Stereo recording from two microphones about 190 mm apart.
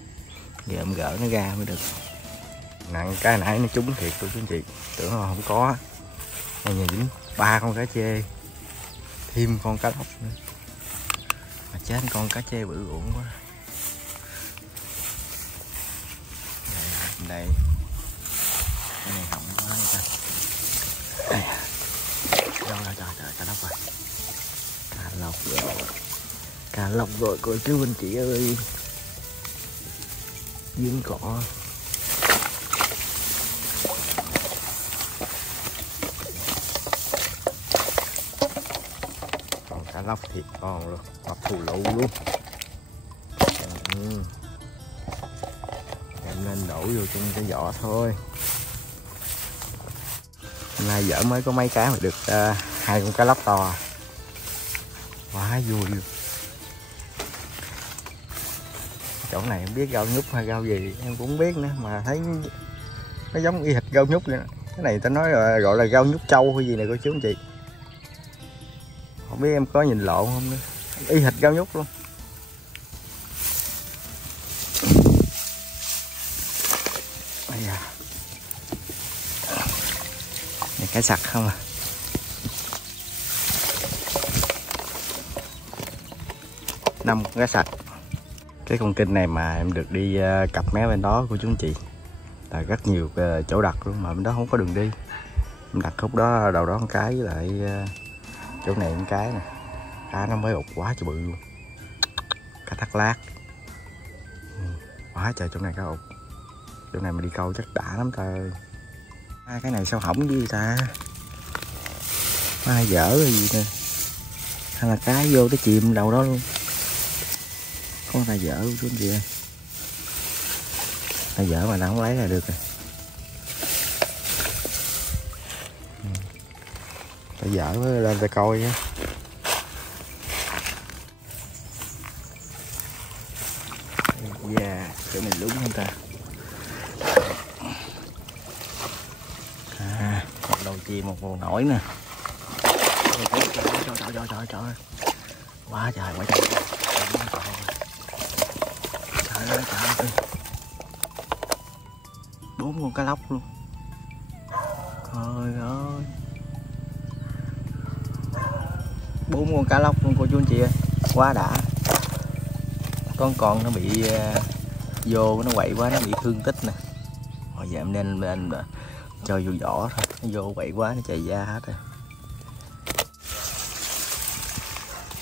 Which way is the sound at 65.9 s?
15° right (ahead or behind).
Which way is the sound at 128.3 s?
5° right (ahead or behind).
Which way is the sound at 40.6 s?
15° left (ahead or behind).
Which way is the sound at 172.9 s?
5° right (ahead or behind).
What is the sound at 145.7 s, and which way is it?
Rowboat, centre (ahead or behind).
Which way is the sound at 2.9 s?
Centre (ahead or behind).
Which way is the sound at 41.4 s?
5° right (ahead or behind).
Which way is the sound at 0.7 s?
5° right (ahead or behind).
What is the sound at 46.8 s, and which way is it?
Speech, centre (ahead or behind).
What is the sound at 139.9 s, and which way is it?
Wild animals, 5° right (ahead or behind).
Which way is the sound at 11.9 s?
Centre (ahead or behind).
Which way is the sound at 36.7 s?
25° right (ahead or behind).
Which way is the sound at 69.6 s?
10° right (ahead or behind).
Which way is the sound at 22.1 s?
5° right (ahead or behind).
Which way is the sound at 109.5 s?
5° right (ahead or behind).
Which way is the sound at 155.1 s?
5° right (ahead or behind).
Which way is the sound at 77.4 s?
Centre (ahead or behind).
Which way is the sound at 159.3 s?
5° right (ahead or behind).